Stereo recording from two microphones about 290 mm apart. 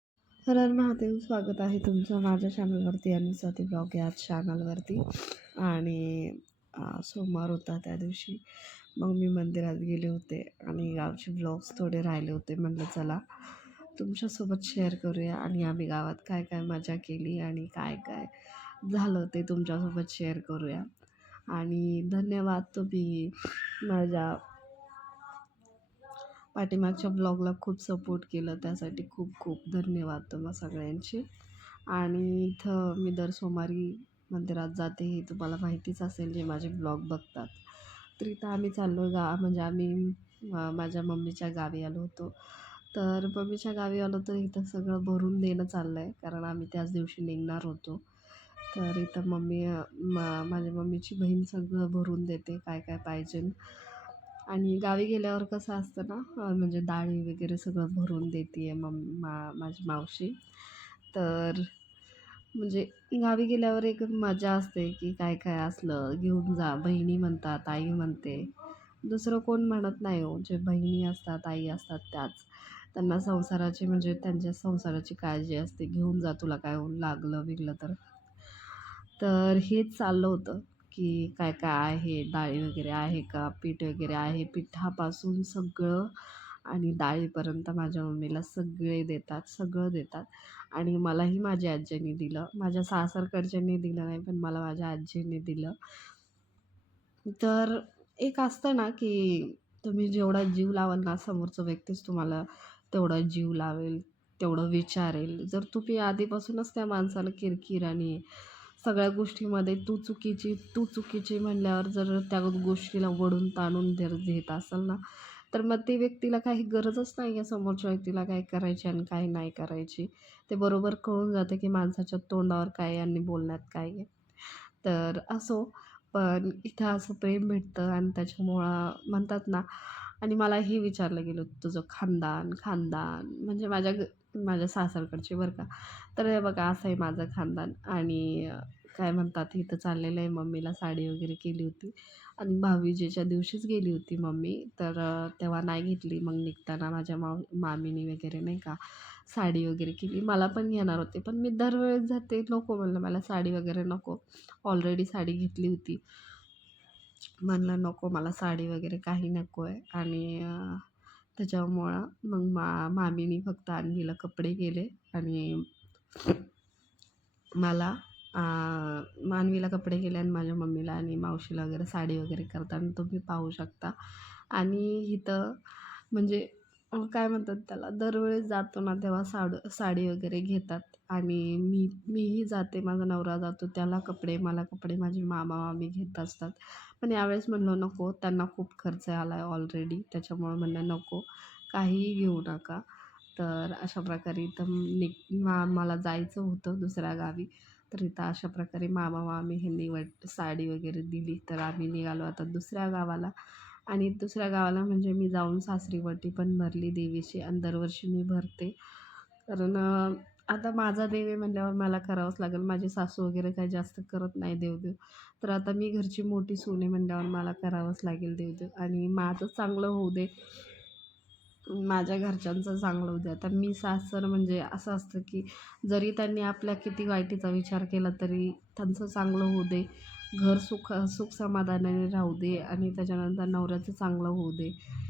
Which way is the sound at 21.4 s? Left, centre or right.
Centre.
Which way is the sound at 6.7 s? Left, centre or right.
Centre.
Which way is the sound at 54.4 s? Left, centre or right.
Centre.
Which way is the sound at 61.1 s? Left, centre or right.
Centre.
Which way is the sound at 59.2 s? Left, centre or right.
Centre.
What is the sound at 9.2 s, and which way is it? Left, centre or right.
Speech, centre.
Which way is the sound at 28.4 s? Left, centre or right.
Centre.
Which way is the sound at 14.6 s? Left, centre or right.
Centre.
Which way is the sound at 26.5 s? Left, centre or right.
Centre.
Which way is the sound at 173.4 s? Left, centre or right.
Centre.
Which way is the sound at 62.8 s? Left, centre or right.
Centre.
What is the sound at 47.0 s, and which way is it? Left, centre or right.
Speech, centre.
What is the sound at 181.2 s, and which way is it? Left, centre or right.
Speech, centre.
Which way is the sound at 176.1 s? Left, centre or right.
Centre.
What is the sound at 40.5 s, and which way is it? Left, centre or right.
Speech, centre.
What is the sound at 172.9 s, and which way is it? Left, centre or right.
Speech, centre.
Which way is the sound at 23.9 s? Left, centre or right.
Centre.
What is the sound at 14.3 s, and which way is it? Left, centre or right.
Speech, centre.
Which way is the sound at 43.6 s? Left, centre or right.
Centre.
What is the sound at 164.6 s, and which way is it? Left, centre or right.
Speech, centre.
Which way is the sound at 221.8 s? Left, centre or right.
Centre.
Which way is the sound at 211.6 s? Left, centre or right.
Centre.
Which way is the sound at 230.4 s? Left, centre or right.
Centre.